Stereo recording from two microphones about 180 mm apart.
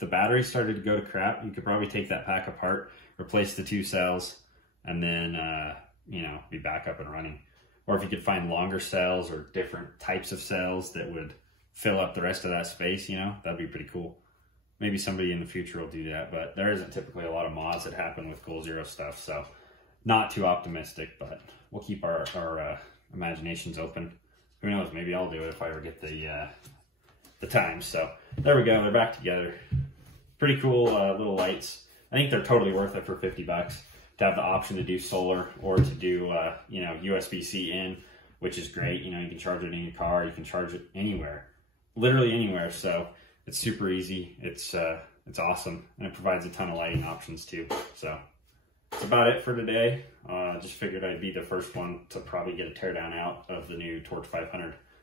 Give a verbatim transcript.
the battery started to go to crap, you could probably take that pack apart, replace the two cells, and then, uh, you know, be back up and running. Or if you could find longer cells or different types of cells that would fill up the rest of that space, you know, that'd be pretty cool. Maybe somebody in the future will do that, but there isn't typically a lot of mods that happen with Goal Zero stuff, so not too optimistic, but we'll keep our, our uh, imaginations open. Who knows, maybe I'll do it if I ever get the, uh, the time. So there we go, they're back together. Pretty cool uh, little lights. I think they're totally worth it for fifty bucks to have the option to do solar or to do, uh, you know, U S B C in, which is great. You know, you can charge it in your car, you can charge it anywhere, literally anywhere. So it's super easy. It's, uh, it's awesome. And it provides a ton of lighting options too. So that's about it for today. Uh, just figured I'd be the first one to probably get a teardown out of the new Torch five hundred.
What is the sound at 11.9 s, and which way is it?
Speech, 55° left (ahead or behind).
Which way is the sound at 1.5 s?
60° left (ahead or behind).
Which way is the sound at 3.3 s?
55° left (ahead or behind).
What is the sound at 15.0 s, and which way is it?
Speech, 55° left (ahead or behind).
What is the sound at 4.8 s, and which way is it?
Speech, 50° left (ahead or behind).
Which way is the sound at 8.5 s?
55° left (ahead or behind).